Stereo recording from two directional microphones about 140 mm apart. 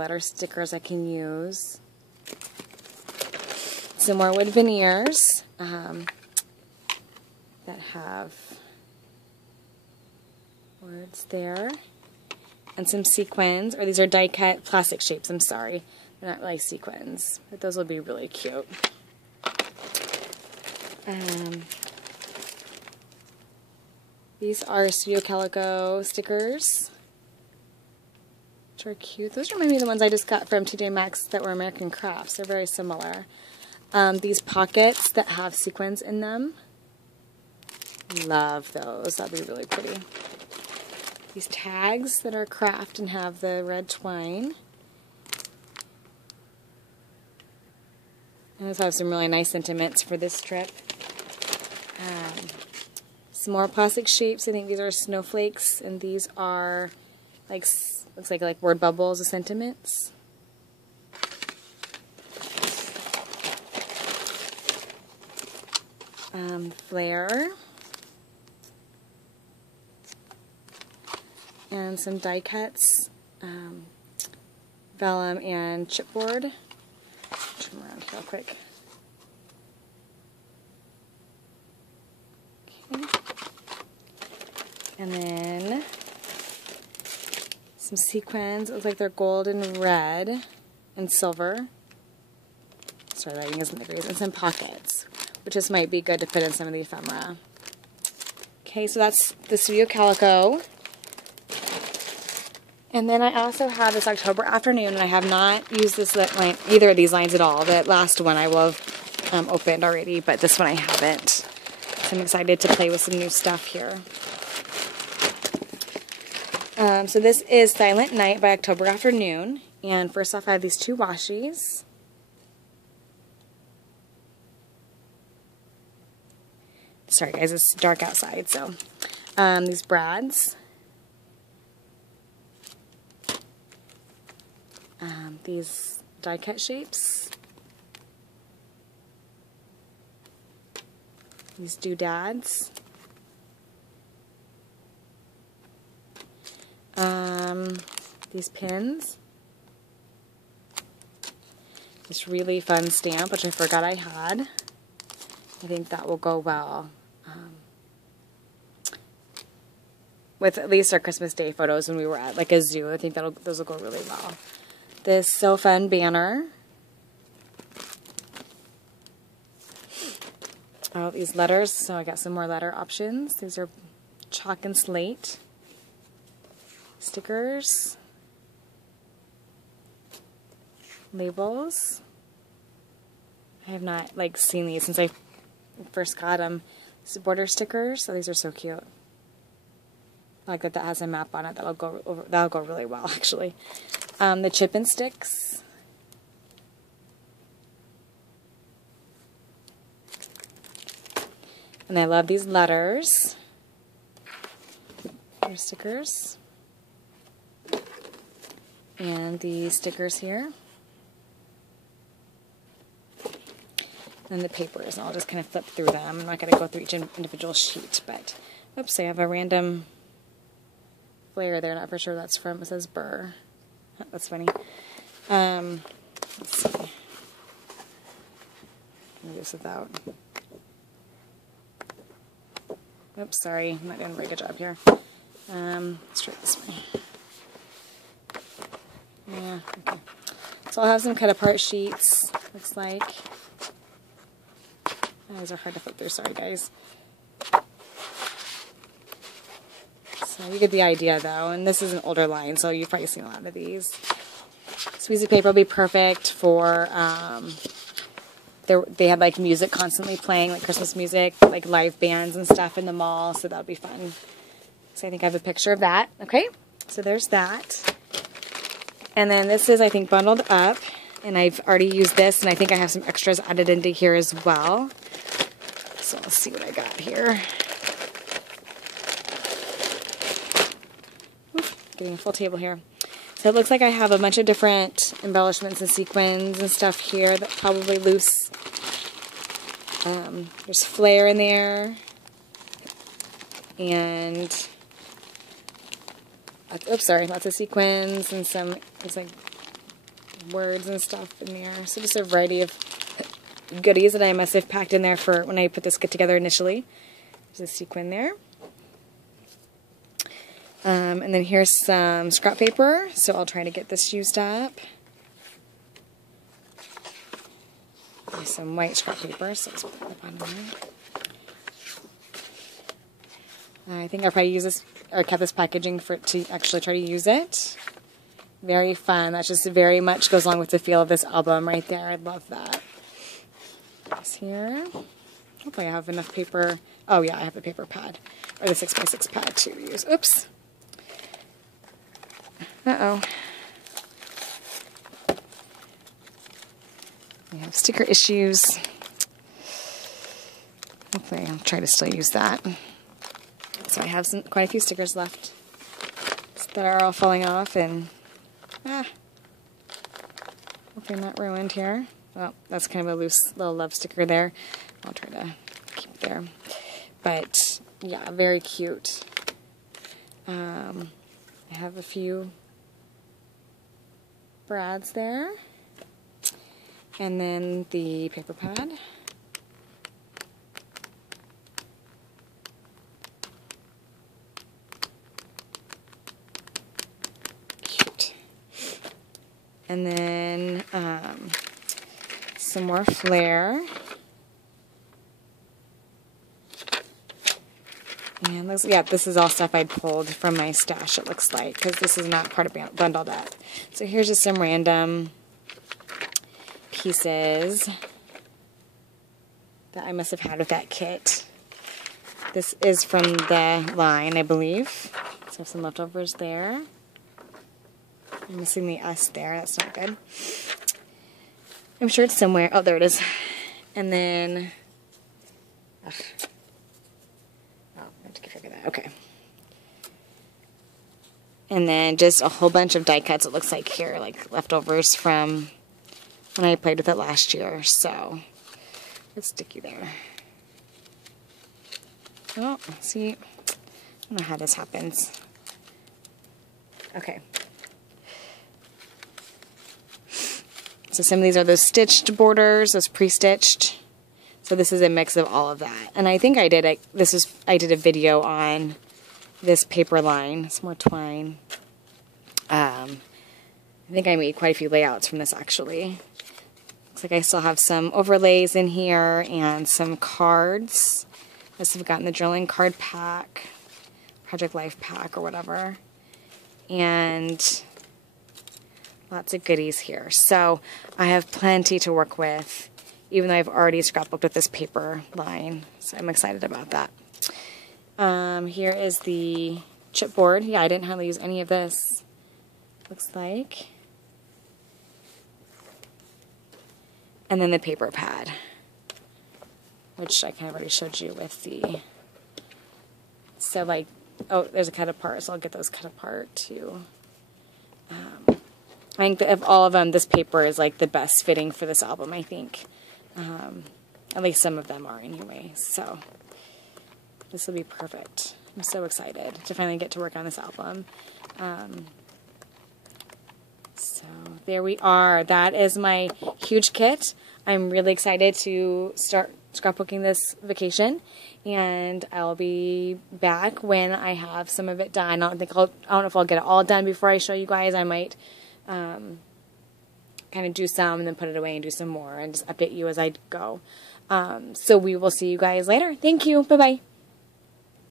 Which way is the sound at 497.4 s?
50° right (ahead or behind).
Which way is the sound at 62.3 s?
40° right (ahead or behind).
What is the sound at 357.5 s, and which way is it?
Speech, 55° right (ahead or behind).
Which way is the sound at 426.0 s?
90° right.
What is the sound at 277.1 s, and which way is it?
Speech, 85° right.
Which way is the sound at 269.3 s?
30° right (ahead or behind).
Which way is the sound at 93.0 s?
40° right (ahead or behind).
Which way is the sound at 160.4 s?
30° right (ahead or behind).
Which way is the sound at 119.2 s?
60° right (ahead or behind).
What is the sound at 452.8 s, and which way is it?
A woman's voice, 65° right (ahead or behind).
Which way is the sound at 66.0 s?
35° right (ahead or behind).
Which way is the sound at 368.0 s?
35° right (ahead or behind).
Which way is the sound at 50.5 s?
65° right (ahead or behind).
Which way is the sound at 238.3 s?
5° right (ahead or behind).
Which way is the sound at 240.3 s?
40° right (ahead or behind).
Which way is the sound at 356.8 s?
55° right (ahead or behind).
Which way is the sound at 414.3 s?
55° right (ahead or behind).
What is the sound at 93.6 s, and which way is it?
Speech, 35° right (ahead or behind).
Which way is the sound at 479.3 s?
60° right (ahead or behind).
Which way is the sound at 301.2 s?
50° right (ahead or behind).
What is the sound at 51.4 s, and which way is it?
Crumpling, 45° right (ahead or behind).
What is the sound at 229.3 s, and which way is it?
A woman's voice, 35° right (ahead or behind).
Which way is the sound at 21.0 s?
60° right (ahead or behind).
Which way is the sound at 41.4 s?
50° right (ahead or behind).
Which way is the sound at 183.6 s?
40° right (ahead or behind).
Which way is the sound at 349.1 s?
90° right.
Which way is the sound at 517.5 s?
45° right (ahead or behind).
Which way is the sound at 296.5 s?
40° right (ahead or behind).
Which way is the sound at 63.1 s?
30° right (ahead or behind).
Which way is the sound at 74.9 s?
40° right (ahead or behind).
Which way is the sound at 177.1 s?
30° right (ahead or behind).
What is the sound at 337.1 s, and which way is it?
Speech, 50° right (ahead or behind).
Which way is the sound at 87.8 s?
45° right (ahead or behind).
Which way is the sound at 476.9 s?
60° right (ahead or behind).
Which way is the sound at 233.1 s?
40° right (ahead or behind).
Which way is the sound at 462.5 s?
60° right (ahead or behind).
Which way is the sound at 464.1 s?
65° right (ahead or behind).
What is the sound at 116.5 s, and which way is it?
Speech, 65° right (ahead or behind).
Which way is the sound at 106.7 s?
55° right (ahead or behind).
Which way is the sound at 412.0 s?
20° left (ahead or behind).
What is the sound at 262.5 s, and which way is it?
Speech, 45° right (ahead or behind).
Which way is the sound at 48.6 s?
45° right (ahead or behind).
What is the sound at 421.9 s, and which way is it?
A woman's voice, 65° right (ahead or behind).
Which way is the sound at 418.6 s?
50° right (ahead or behind).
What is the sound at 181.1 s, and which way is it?
Speech, 35° right (ahead or behind).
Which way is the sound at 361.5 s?
55° right (ahead or behind).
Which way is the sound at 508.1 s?
40° right (ahead or behind).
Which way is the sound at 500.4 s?
40° right (ahead or behind).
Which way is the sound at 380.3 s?
5° left (ahead or behind).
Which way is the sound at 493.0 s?
50° right (ahead or behind).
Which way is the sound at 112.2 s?
55° right (ahead or behind).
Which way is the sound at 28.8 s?
35° right (ahead or behind).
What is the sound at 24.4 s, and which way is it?
Speech, 45° right (ahead or behind).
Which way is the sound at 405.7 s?
Centre (ahead or behind).